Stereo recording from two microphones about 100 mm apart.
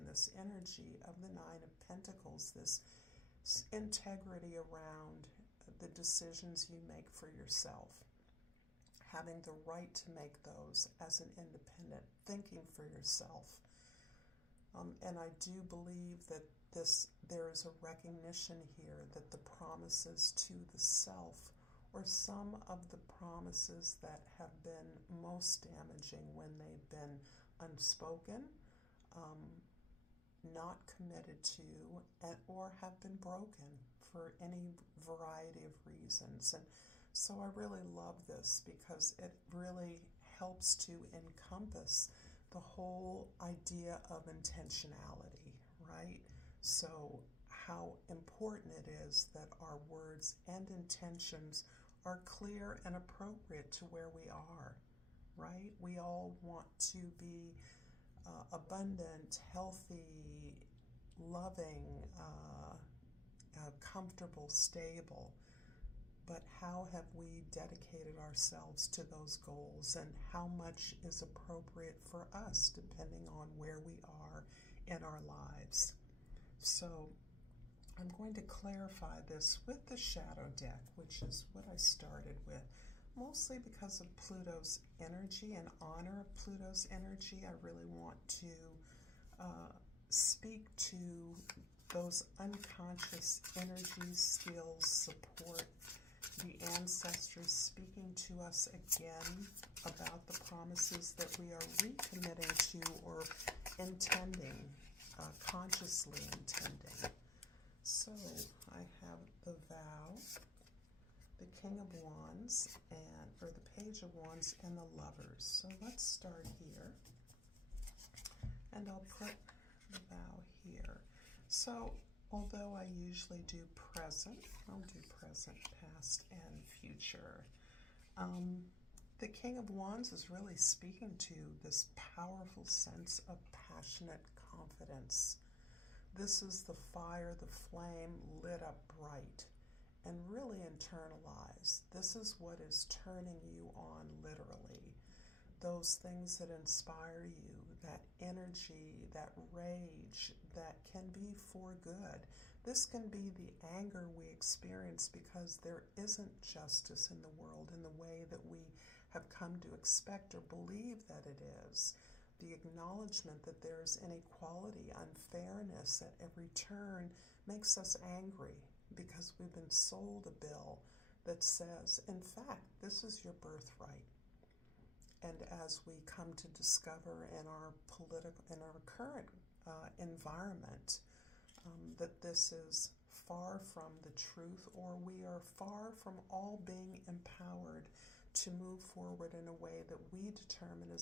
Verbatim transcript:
This energy of the Nine of Pentacles, this integrity around the decisions you make for yourself, having the right to make those as an independent, thinking for yourself. Um, and I do believe that this there is a recognition here that the promises to the self, or some of the promises that have been most damaging when they've been unspoken, um, not committed to, and, or have been broken for any variety of reasons. And so I really love this because it really helps to encompass the whole idea of intentionality, right? So how important it is that our words and intentions are clear and appropriate to where we are, right? We all want to be uh, abundant, healthy, loving, uh, uh, comfortable, stable. But how have we dedicated ourselves to those goals, and how much is appropriate for us depending on where we are in our lives? So I'm going to clarify this with the shadow deck, which is what I started with, mostly because of Pluto's energy and honor of Pluto's energy. I really want to uh, speak to those unconscious energies, skills, support, the ancestors speaking to us again about the promises that we are recommitting to or intending, uh, consciously intending. So I have the vow, the King of Wands, and or the Page of Wands, and the Lovers. So let's start here, and I'll put the vow here. So although I usually do present, I'll do present, past, and future. Um, the King of Wands is really speaking to this powerful sense of passionate confidence. This is the fire, the flame lit up bright and really internalized. This is what is turning you on literally. Those things that inspire you, that energy, that rage that can be for good. This can be the anger we experience because there isn't justice in the world in the way that we have come to expect or believe that it is. The acknowledgement that there's inequality, unfairness at every turn makes us angry because we've been sold a bill that says, in fact, this is your birthright. And as we come to discover in our political, in our current uh, environment, um, that this is far from the truth, or we are far from all being empowered to move forward in a way that we determine is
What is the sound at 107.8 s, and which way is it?
A woman's voice, 35° left (ahead or behind).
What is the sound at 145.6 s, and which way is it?
Speech, 25° left (ahead or behind).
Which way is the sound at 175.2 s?
25° left (ahead or behind).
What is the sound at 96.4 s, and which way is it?
Speech, 25° left (ahead or behind).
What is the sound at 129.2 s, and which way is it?
A woman's voice, 25° left (ahead or behind).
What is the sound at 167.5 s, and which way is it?
Speech, 30° left (ahead or behind).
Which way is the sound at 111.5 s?
35° left (ahead or behind).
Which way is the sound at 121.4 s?
30° left (ahead or behind).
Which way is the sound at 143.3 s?
25° left (ahead or behind).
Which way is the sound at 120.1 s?
35° left (ahead or behind).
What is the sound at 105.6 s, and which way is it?
Speech, 30° left (ahead or behind).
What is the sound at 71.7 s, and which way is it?
A woman's voice, 25° left (ahead or behind).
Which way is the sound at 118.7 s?
25° left (ahead or behind).